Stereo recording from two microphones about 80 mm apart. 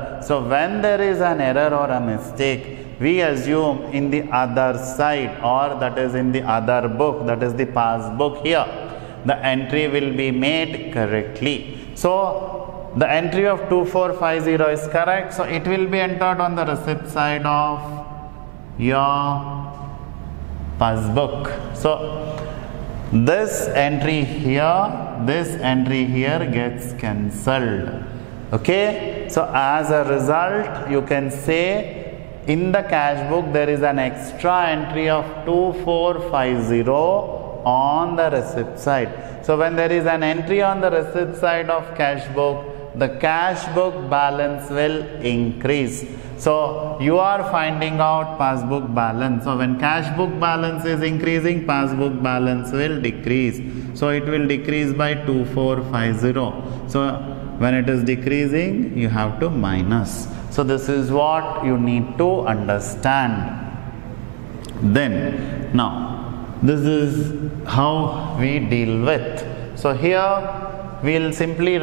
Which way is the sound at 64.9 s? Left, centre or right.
Centre.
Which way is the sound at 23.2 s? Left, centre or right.
Centre.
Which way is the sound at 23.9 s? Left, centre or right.
Centre.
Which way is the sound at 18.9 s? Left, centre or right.
Centre.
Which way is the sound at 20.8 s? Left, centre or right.
Centre.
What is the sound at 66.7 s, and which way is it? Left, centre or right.
A man's voice, centre.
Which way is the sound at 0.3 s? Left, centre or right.
Centre.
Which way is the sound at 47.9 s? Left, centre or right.
Centre.